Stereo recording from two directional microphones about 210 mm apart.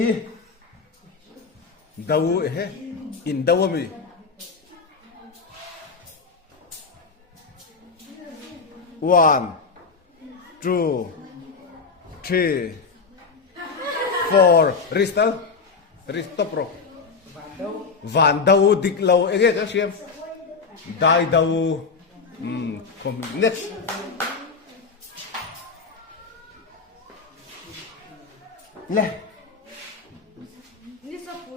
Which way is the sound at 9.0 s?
40° left (ahead or behind).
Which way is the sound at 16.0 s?
55° left (ahead or behind).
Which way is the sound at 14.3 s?
50° left (ahead or behind).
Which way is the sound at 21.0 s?
60° left (ahead or behind).